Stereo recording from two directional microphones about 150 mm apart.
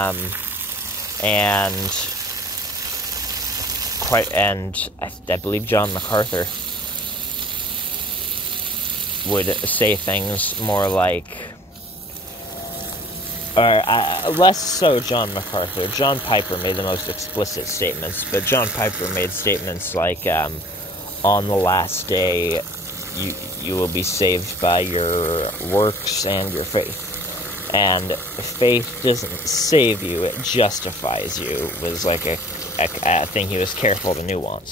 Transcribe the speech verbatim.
Um, and quite, and I, I believe John MacArthur would say things more like, or uh, less so John MacArthur. John Piper made the most explicit statements, but John Piper made statements like, um, on the last day, you you will be saved by your works and your faith. And faith doesn't save you, it justifies you, was like a, a, a thing he was careful to nuance.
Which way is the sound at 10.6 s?
30° left (ahead or behind).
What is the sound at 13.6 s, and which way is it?
Speech, 35° left (ahead or behind).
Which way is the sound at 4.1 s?
20° left (ahead or behind).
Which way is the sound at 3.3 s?
25° right (ahead or behind).